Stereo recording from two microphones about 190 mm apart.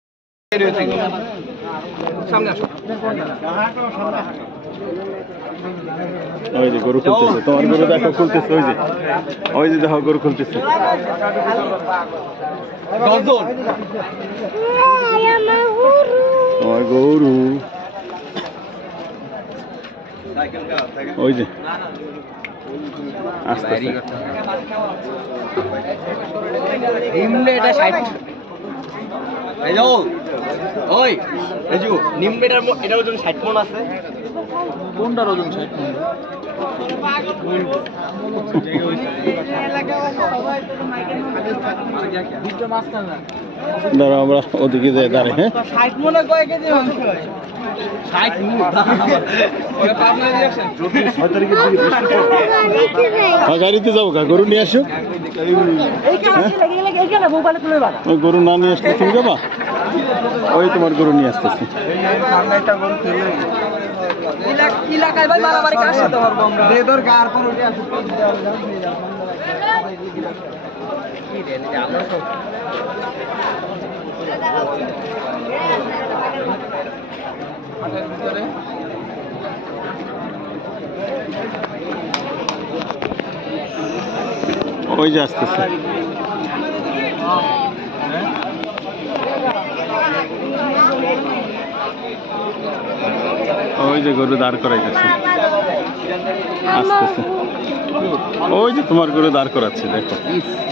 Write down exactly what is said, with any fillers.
সামনে আসো ওই যে গরু খুলতেছে তোমার গরু দেখো খুলতেছে ওই যে ওই যে দেখো গরু খুলতেছে তোমার গরু ওই যে আস্তে ওই রেজু নিমবেটার এটা ওজন ষাট মণ আছে কোনটার ওজন ষাট মণ দাঁড়া আমরা ওদিকে যাই দাঁড়াই হ্যাঁ ষাট মণে কয় কেজি মাংস হয় ষাট মণ ওরে পাবনা দিয়েছেন যদি ছয় তারিখের দিকে বৃষ্টি পড়ে গাড়িতে যাবো গরু নিয়ে আসো গরু না নিয়ে আসলে তুমি যাবা ওই তোমার গরু নিয়ে আসতেছি ওই যে আসতেছে ওই যে গরু দাঁড় করাইতেছে আসতেছে ওই যে তোমার গরু দাঁড় করাচ্ছে দেখো।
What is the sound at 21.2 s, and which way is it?
A man's voice, 30° right (ahead or behind).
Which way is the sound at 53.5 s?
35° right (ahead or behind).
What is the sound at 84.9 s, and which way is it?
A man's voice, 15° right (ahead or behind).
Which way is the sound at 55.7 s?
65° right (ahead or behind).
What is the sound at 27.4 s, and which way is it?
Speech, 55° right (ahead or behind).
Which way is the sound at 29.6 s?
60° right (ahead or behind).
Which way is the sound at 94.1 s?
5° left (ahead or behind).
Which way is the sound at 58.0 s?
35° right (ahead or behind).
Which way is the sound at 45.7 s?
35° left (ahead or behind).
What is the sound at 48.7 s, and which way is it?
A man's voice, 65° left (ahead or behind).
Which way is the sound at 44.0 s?
25° right (ahead or behind).